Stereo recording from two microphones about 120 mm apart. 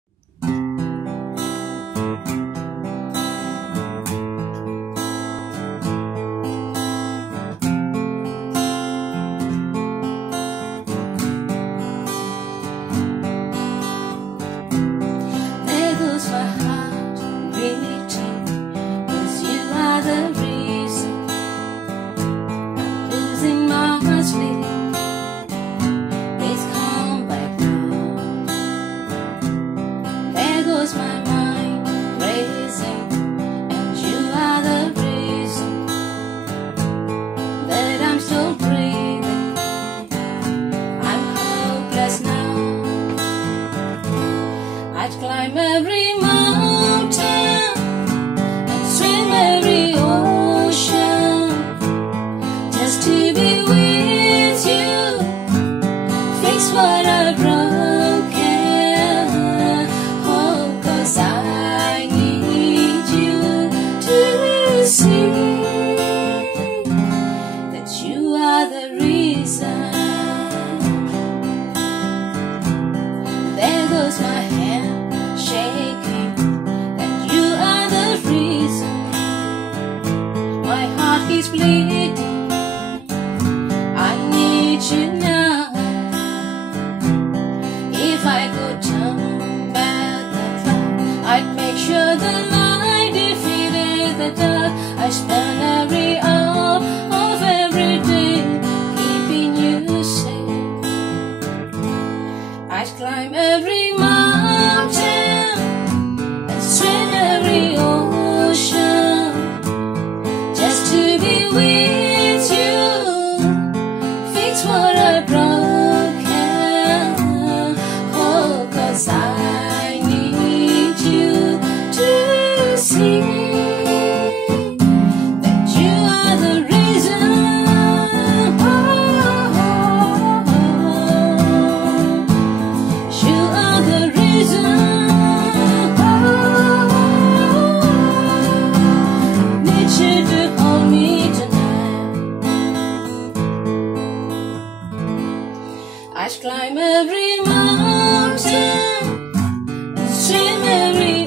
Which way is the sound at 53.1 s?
Centre (ahead or behind).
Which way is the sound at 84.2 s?
15° right (ahead or behind).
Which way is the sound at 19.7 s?
5° right (ahead or behind).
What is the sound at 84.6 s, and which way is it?
Music, centre (ahead or behind).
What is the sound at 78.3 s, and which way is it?
Music, centre (ahead or behind).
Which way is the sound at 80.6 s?
Centre (ahead or behind).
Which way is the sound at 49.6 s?
Centre (ahead or behind).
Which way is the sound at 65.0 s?
Centre (ahead or behind).